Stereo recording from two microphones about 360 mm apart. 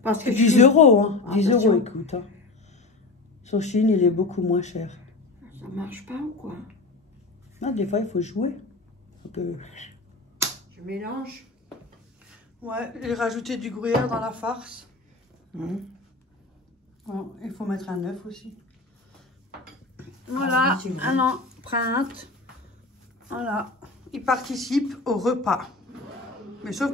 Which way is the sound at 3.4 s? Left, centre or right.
Centre.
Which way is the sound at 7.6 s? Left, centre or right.
Centre.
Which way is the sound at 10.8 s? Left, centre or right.
Right.